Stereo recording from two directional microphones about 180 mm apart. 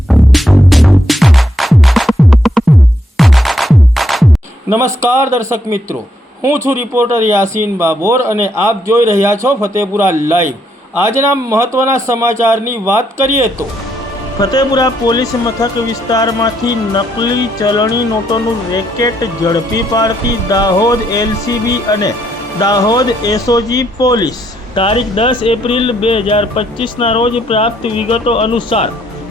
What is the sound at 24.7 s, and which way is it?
Speech, 30° left (ahead or behind).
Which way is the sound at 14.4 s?
20° left (ahead or behind).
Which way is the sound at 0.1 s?
Centre (ahead or behind).